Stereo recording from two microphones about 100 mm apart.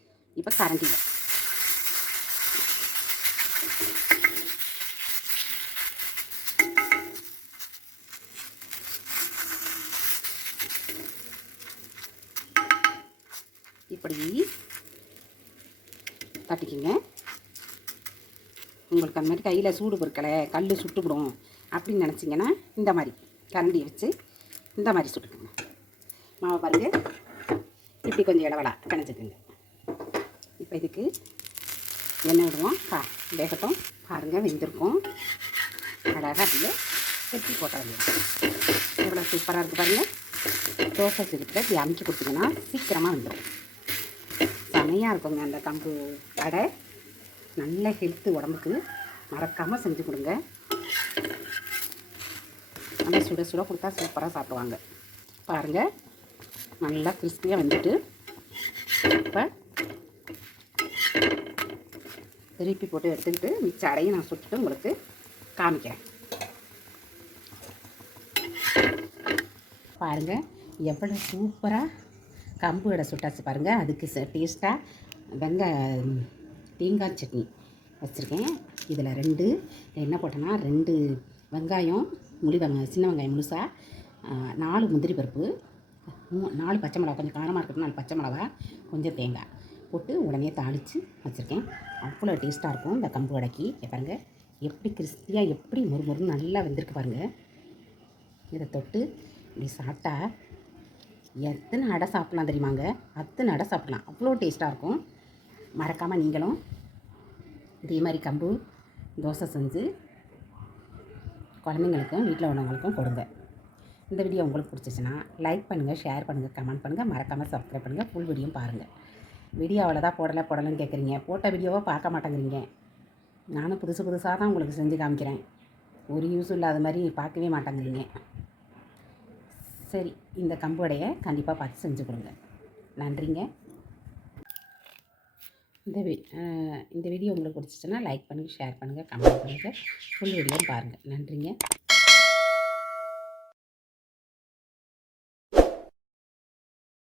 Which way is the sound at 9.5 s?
30° left (ahead or behind).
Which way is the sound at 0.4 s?
20° left (ahead or behind).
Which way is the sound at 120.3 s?
55° left (ahead or behind).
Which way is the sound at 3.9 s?
20° left (ahead or behind).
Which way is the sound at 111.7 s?
50° left (ahead or behind).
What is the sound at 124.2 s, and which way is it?
A woman's voice, 50° left (ahead or behind).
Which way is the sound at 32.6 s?
15° right (ahead or behind).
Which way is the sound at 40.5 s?
20° left (ahead or behind).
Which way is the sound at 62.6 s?
Centre (ahead or behind).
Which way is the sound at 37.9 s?
5° left (ahead or behind).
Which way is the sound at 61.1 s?
10° left (ahead or behind).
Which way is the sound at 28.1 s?
Centre (ahead or behind).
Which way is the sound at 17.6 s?
35° left (ahead or behind).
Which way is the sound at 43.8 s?
5° right (ahead or behind).